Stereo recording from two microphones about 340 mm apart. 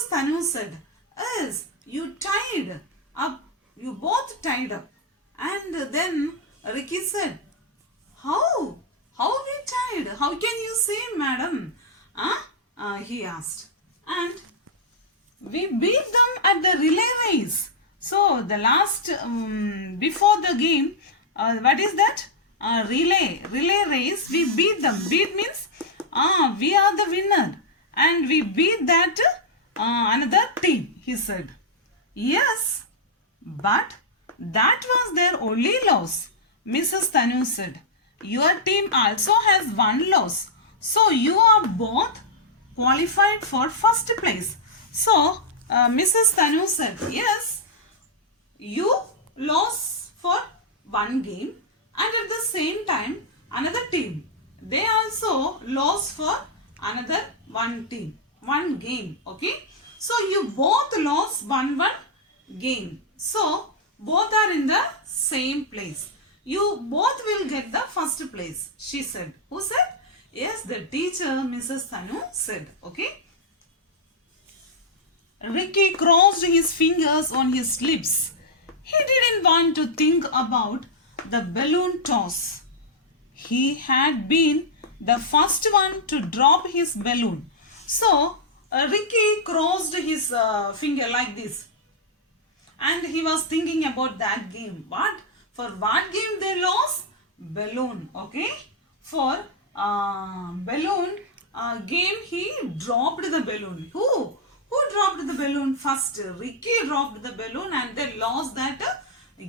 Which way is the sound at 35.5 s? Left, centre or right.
Left.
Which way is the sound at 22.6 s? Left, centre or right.
Left.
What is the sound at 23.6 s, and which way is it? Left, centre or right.
A woman's voice, left.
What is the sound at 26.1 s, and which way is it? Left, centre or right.
A woman's voice, left.